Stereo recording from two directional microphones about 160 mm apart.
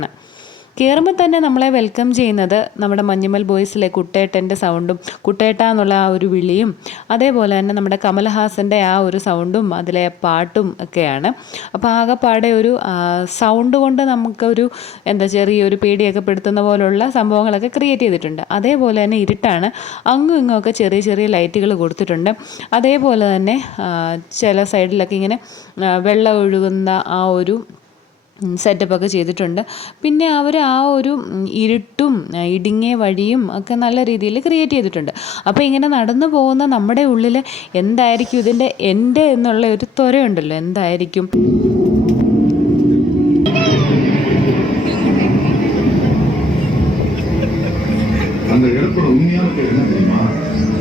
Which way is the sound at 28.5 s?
45° left (ahead or behind).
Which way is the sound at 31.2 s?
20° left (ahead or behind).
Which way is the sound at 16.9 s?
40° left (ahead or behind).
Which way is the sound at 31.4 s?
40° left (ahead or behind).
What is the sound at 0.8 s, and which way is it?
A woman's voice, 45° left (ahead or behind).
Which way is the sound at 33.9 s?
40° left (ahead or behind).